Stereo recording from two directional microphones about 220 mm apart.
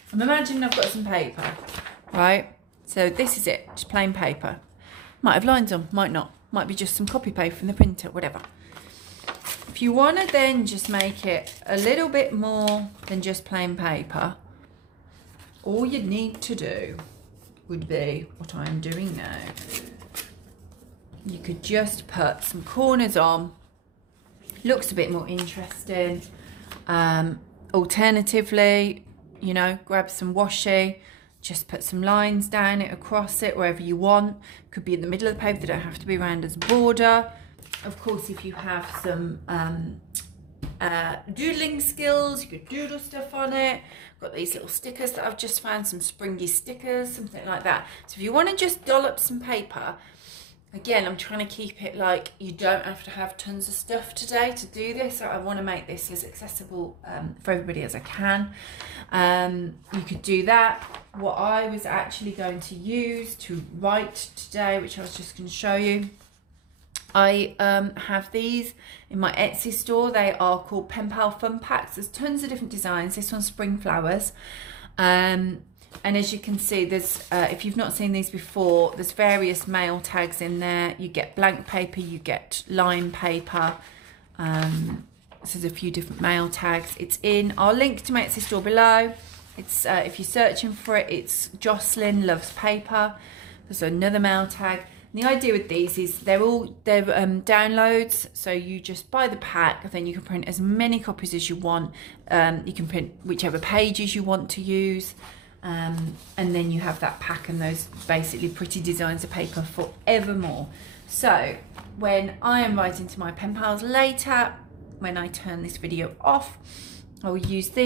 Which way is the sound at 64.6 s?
50° right (ahead or behind).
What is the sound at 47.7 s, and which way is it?
Speech, 50° right (ahead or behind).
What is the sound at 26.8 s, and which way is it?
Speech, 50° right (ahead or behind).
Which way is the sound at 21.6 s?
45° right (ahead or behind).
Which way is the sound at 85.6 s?
45° right (ahead or behind).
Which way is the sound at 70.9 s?
50° right (ahead or behind).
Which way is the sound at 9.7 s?
50° right (ahead or behind).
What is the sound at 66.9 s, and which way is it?
Speech, 50° right (ahead or behind).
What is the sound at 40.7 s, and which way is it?
Speech, 50° right (ahead or behind).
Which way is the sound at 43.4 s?
50° right (ahead or behind).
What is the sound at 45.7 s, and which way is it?
Speech, 50° right (ahead or behind).